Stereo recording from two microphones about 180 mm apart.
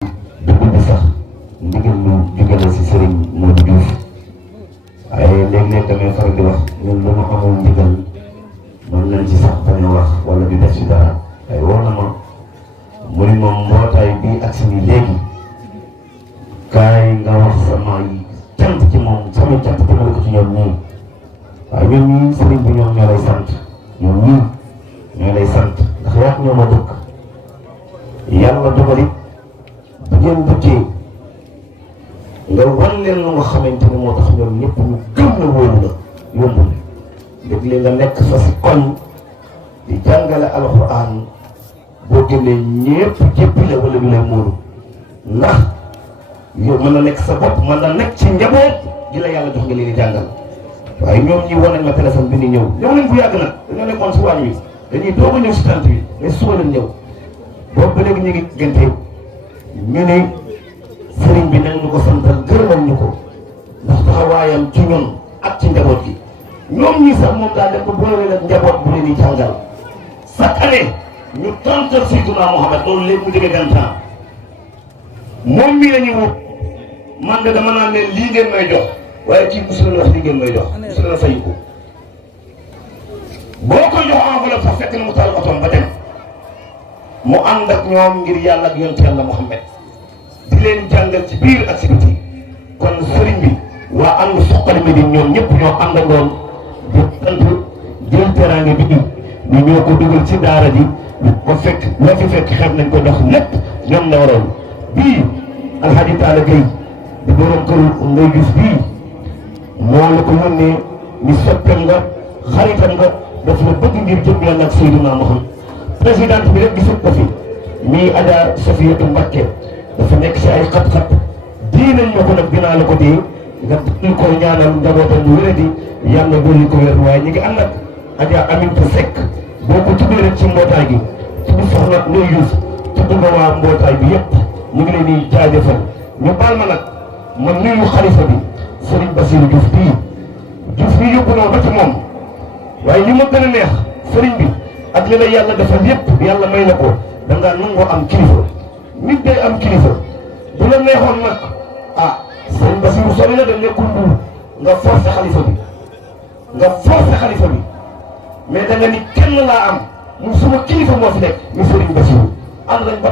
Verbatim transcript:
di sax ndigal lu jugale si Serigne Modou Diouf waaye léeg-léeg damay faral di wax ñun lu ma amul ndigal noonu lañ ci sax bañ a wax wala di def si dara waaye woo na ma mu ni moom mbootaay bii ak si ni léegi kaay nga wax sama cant ci moom sama cant jëmale ko ci ñoom ñii waaye ñoom ñii Serigne bi ñoom ñoo lay sant ñoom ñii ñoo lay sant ndax yaa ñoo ma dëkk yàlla dogali bu ngeen bëggee nga wan leen lu nga xamante ni moo tax ñoom ñëpp ñu gëm la wóolu la yombul léeg-léeg nga nekk fa si koñ di jàngale alxuraan boo génnee ñëpp jéppi la wala ñu lay móolu ndax yow mën na nekk sa bopp mën na nekk ci njaboot di la yàlla jox nga leen di jàngal waaye ñoom ñi wan nañ ma téléphone bi ni ñëw ñëw nañ bu yàgg nag dañoo nekkoon si waañ wi dañuy doog a ñëw si tant bi mais suba lañ ñëw boobu ba léegi ñu ngi gënte ñu ne sëriñ bi nañ ñu ko santal gërëmal ñu ko ndax taxawaayam ci ñun ak ci njaboot gi ñoom ñii sax moom daal def ko boole leen njaboot bu leen di jàngal chaque année ñu tantal Seydina Mouhamed loolu léegi mu jógee vingt ans moom mii la ñuy wut man de dama naan leen lii ngeen may jox waaye kii mosu leen wax lii ngeen may jox mosu leen fay ko boo ko jox enveloppe sax fekk na mu taal otoom ba dem mu ànd ak ñoom ngir yàlla ak yonent yàlla Mouhamed di leen jàngal ci biir ak ci biti kon sëriñ bi waa ànd Suqali Médine ñoom ñëpp ñoo àndandoon di sant jël teraange bi ñu ñoo ko dugal ci daara ji ko fekk loo fi fekk xam nañ ko jox lépp ñoom la waroon bii Alhaji Talla Gueye di borom kër ngay gis bii moo la ko yónnee ni soppeem nga xaritam nga daf la bëgg ngir jëm la nag Seydina Mouhamed présidente bi rek gisut ko fi mii Adja Safiyatu Mbacké dafa nekk si ay xat-xat diinañ ma ko nag dinaa la ko dee nga ñu ko ñaanal njabootam bu wéradi yàlla dolli ko wér waaye ñu ngi ànd ak Adja Aminata Seck boo ko tuddee rek ci mbootaay gi tudd soxna Ndeye Diouf tudd nga waa mbootaay bi yëpp ñu ngi leen di jaajëfal ñu baal ma nag ma nuyu xalifa bi Serigne Bassirou Diouf bii Diouf bii yóbbu na ba ci moom waaye li ma gën a neex Serigne bi ak li la yàlla defal yëpp yàlla may na ko da ngaa nangoo am kilifa nit day am kilifa bu la neexoon nag ah Serigne Bassirou sori na dem nekkul Mbuur nga forcé xalifa bi nga forcé xalifa bi mais da nga ni kenn laa am mu suma kilifa moo fi nekk ñu Serigne Bassirou am nañ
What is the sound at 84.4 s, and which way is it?
Music, 60° left (ahead or behind).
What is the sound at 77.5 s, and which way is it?
A man's voice, 55° left (ahead or behind).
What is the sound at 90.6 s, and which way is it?
A man's voice, 65° left (ahead or behind).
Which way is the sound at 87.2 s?
60° left (ahead or behind).